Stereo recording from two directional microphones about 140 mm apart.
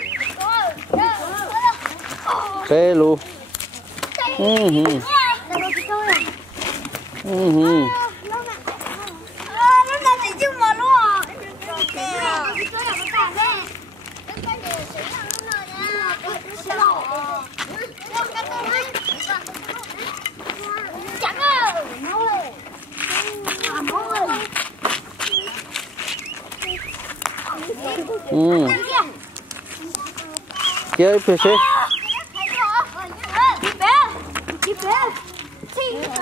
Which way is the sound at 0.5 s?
25° left (ahead or behind).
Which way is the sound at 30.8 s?
5° right (ahead or behind).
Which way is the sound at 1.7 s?
Centre (ahead or behind).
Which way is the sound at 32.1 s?
10° left (ahead or behind).